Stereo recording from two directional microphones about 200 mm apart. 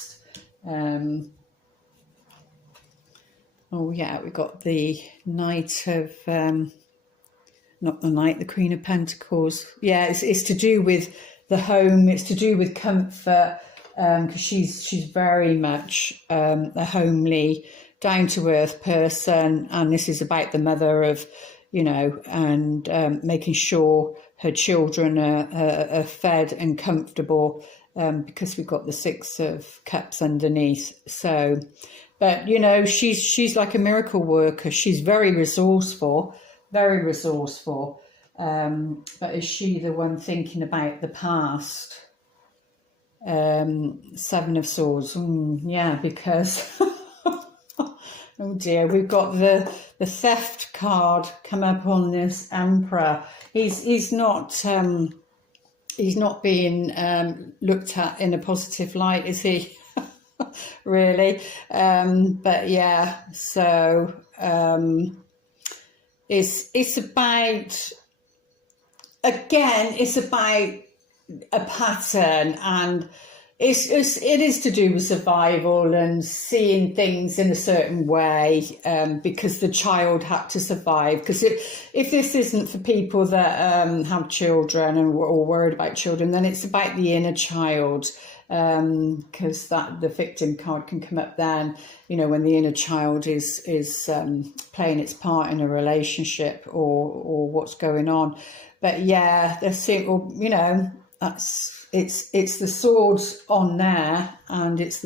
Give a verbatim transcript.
Um, oh yeah, we've got the Knight of, um, not the Knight, the Queen of Pentacles. Yeah, it's, it's to do with the home. It's to do with comfort, um, because she's she's very much um, a homely, down-to-earth person, and this is about the mother of, you know, and um, making sure her children are, are, are fed and comfortable, um, because we've got the Six of Cups underneath. So, but you know, she's she's like a miracle worker. She's very resourceful, very resourceful. Um, but is she the one thinking about the past? Um, Seven of Swords. Mm, yeah, because oh dear, we've got the the theft card come up on this Emperor. He's he's not um, he's not being um, looked at in a positive light, is he? Really? Um, but yeah, so um, it's it's about, again, it's about a pattern, and it's, it's it is to do with survival and seeing things in a certain way, um, because the child had to survive. Because if, if this isn't for people that um, have children and or worried about children, then it's about the inner child, because um, that the victim card can come up then, you know, when the inner child is is um, playing its part in a relationship or or what's going on. But yeah, there's simple, you know, that's it's it's the swords on there, and it's the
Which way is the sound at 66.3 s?
40° left (ahead or behind).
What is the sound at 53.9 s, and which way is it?
Speech, 35° left (ahead or behind).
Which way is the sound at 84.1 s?
35° left (ahead or behind).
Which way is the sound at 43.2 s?
40° left (ahead or behind).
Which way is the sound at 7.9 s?
40° left (ahead or behind).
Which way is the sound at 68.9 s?
35° left (ahead or behind).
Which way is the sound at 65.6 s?
40° left (ahead or behind).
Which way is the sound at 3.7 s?
40° left (ahead or behind).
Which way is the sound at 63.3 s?
40° left (ahead or behind).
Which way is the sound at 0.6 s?
35° left (ahead or behind).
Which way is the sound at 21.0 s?
35° left (ahead or behind).